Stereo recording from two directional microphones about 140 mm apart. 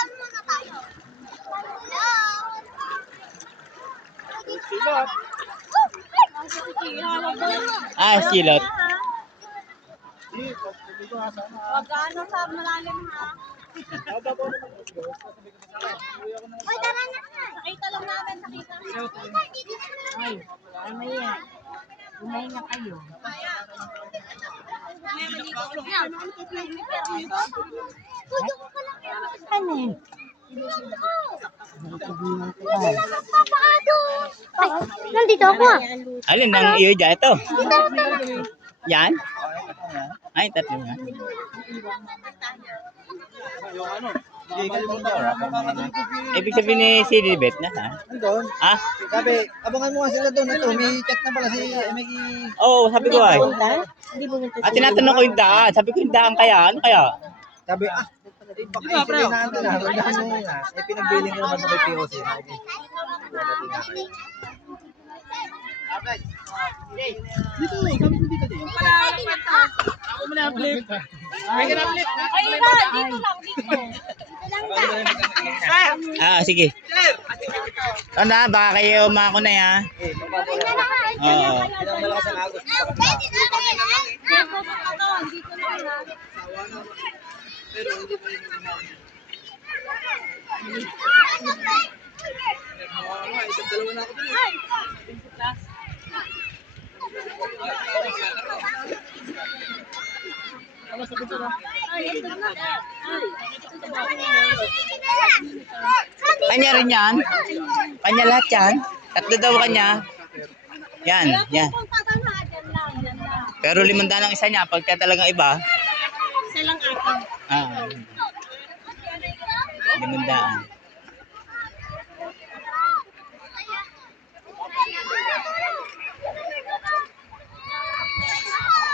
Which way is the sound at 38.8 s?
65° right (ahead or behind).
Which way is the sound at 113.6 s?
90° right.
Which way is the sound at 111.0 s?
90° right.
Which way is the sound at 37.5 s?
25° right (ahead or behind).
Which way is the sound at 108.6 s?
35° right (ahead or behind).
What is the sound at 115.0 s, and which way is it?
A man's voice, 75° right (ahead or behind).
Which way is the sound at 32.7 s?
10° right (ahead or behind).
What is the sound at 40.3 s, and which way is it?
Speech, 75° right (ahead or behind).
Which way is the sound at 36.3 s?
55° right (ahead or behind).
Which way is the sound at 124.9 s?
5° left (ahead or behind).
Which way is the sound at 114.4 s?
15° right (ahead or behind).